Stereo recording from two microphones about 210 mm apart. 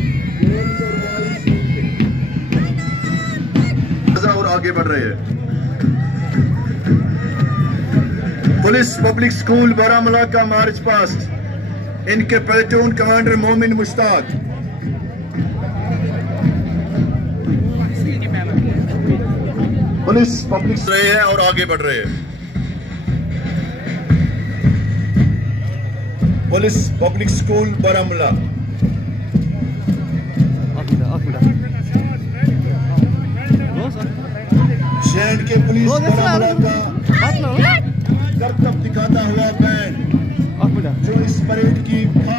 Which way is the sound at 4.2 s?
55° right (ahead or behind).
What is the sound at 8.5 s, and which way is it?
A man's voice, 55° right (ahead or behind).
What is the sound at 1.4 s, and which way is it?
Music, 50° right (ahead or behind).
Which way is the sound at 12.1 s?
60° right (ahead or behind).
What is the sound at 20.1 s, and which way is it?
A man's voice, 15° right (ahead or behind).